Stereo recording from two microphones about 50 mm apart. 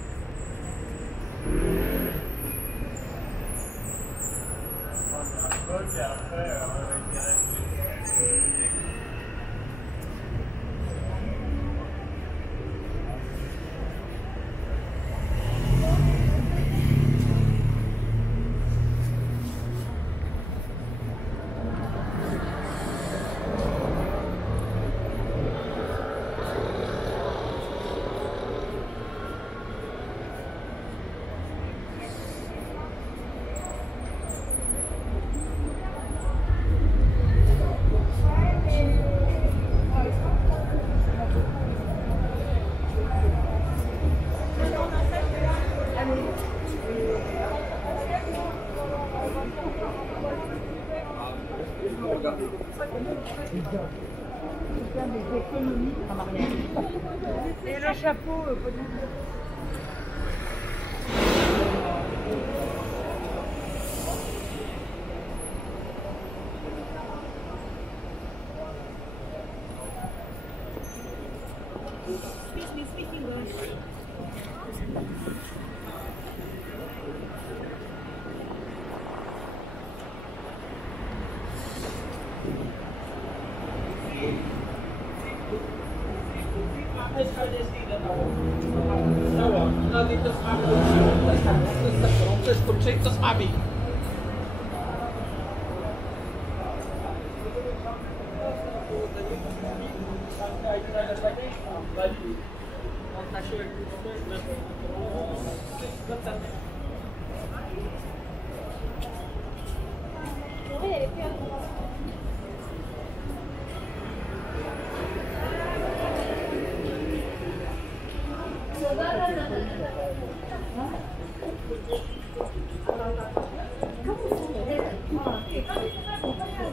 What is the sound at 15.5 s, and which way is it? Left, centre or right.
Vehicle, left.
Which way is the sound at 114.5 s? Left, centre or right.
Left.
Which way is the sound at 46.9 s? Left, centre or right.
Left.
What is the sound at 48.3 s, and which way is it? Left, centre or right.
Vehicle, left.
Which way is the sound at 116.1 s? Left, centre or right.
Left.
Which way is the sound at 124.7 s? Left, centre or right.
Left.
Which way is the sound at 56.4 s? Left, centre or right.
Centre.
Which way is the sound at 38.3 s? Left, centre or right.
Left.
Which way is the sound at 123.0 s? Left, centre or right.
Left.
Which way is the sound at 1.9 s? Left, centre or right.
Left.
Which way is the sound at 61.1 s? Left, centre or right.
Centre.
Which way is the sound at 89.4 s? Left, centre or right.
Left.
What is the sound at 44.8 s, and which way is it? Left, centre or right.
Chatter, centre.